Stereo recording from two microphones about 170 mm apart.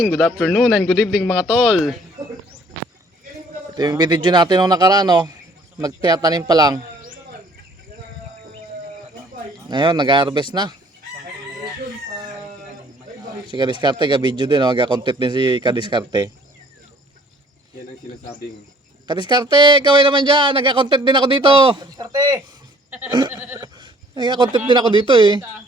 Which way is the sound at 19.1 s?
25° right (ahead or behind).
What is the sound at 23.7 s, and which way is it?
Speech, 25° right (ahead or behind).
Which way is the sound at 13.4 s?
25° right (ahead or behind).